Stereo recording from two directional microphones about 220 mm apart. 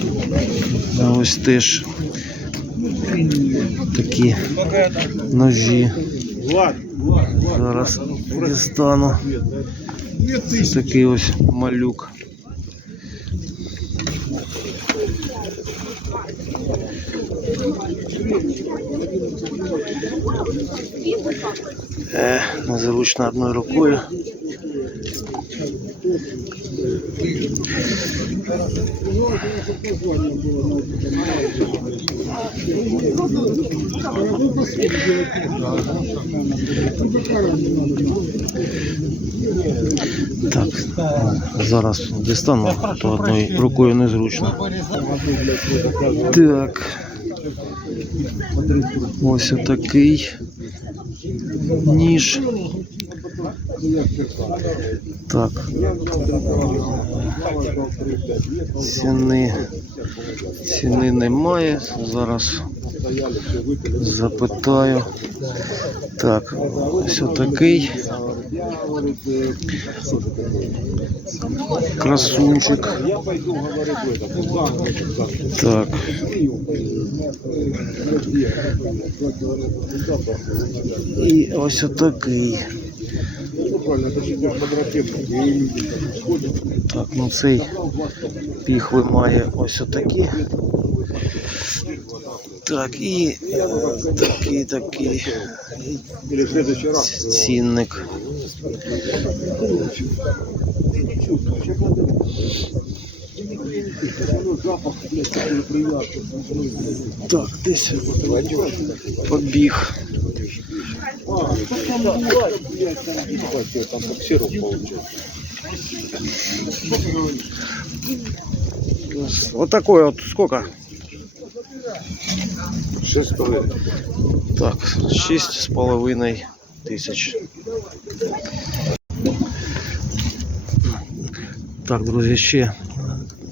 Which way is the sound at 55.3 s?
15° right (ahead or behind).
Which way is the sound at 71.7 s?
Centre (ahead or behind).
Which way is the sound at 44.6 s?
30° left (ahead or behind).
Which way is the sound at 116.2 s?
50° right (ahead or behind).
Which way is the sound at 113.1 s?
30° left (ahead or behind).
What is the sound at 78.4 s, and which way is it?
Speech, 10° right (ahead or behind).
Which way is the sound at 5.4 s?
15° right (ahead or behind).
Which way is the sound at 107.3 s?
20° right (ahead or behind).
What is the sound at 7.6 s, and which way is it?
Speech, 10° right (ahead or behind).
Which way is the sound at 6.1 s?
35° left (ahead or behind).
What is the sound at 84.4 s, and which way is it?
Speech, 35° left (ahead or behind).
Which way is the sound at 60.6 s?
5° right (ahead or behind).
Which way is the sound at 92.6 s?
Centre (ahead or behind).